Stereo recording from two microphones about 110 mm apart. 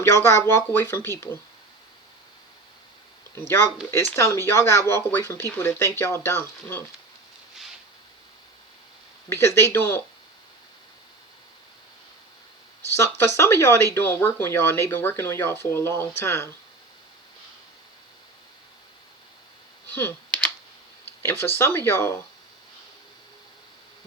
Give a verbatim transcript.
Y'all gotta walk away from people. Y'all, it's telling me y'all gotta walk away from people that think y'all dumb. Mm. Because they doing, some, for some of y'all, they doing work on y'all, and they've been working on y'all for a long time. Hmm. And for some of y'all,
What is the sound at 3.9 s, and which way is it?
Speech, 20° left (ahead or behind).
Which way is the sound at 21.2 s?
20° left (ahead or behind).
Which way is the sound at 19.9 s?
20° left (ahead or behind).